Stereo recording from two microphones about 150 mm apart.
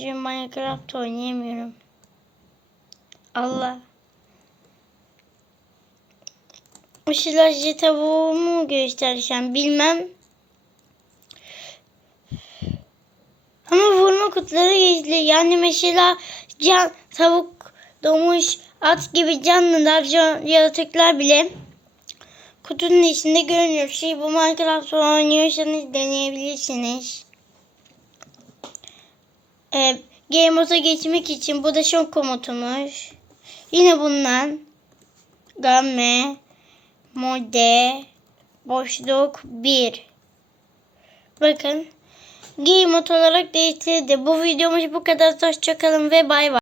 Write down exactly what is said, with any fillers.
Minecraft oynayamıyorum. Allah. Işılacı tavuğumu göstereceğim. Bilmem. Ama vurma kutuları gizli. Yani mesela can, tavuk, domuz, at gibi canlılar, can, yaratıklar bile kutunun içinde görünüyor. Şey, bu Minecraft oynuyorsanız deneyebilirsiniz. Ee, Game mode'a geçmek için bu da son komutumuz. Yine bundan game mode boşluk bir. Bakın game mode olarak değiştirdi. Bu videomuz bu kadar. Hoşçakalın ve bay bay.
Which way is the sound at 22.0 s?
5° left (ahead or behind).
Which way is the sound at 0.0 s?
5° left (ahead or behind).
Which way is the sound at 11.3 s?
5° left (ahead or behind).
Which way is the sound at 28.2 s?
20° left (ahead or behind).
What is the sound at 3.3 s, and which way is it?
A child's voice, centre (ahead or behind).